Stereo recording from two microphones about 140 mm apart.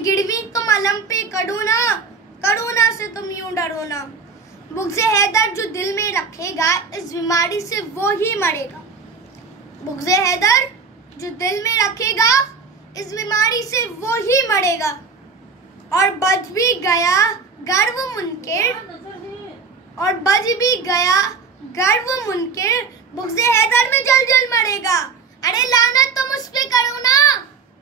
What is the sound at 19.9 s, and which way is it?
A woman's voice, 25° left (ahead or behind).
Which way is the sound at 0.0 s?
25° left (ahead or behind).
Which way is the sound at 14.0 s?
20° left (ahead or behind).